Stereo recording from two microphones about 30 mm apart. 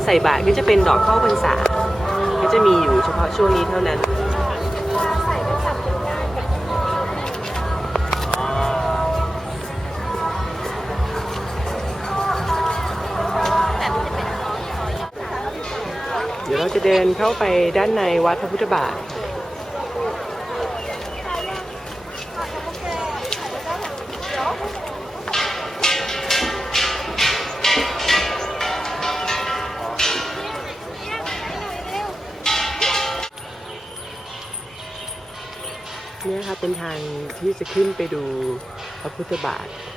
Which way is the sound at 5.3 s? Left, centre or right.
Centre.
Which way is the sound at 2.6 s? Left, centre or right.
Centre.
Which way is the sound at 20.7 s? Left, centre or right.
Centre.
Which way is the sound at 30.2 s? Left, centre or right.
Centre.